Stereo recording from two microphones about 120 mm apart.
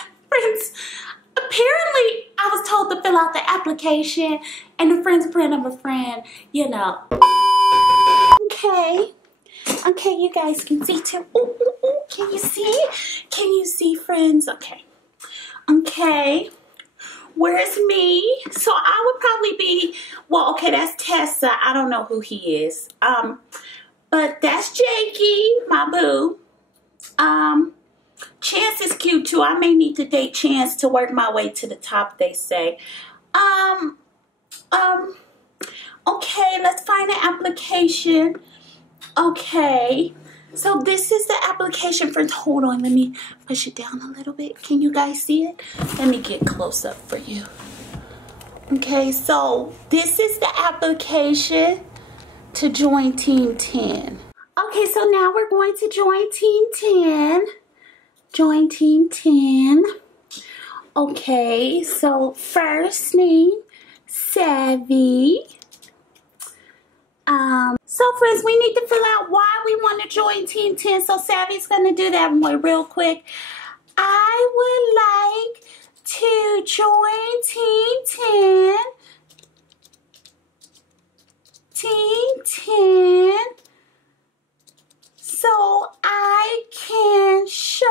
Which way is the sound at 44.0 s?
55° right (ahead or behind).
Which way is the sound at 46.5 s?
55° right (ahead or behind).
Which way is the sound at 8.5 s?
35° right (ahead or behind).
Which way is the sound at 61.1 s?
45° left (ahead or behind).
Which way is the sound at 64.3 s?
40° left (ahead or behind).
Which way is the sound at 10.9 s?
55° right (ahead or behind).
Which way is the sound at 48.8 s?
45° right (ahead or behind).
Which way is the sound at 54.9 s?
40° left (ahead or behind).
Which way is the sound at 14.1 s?
55° right (ahead or behind).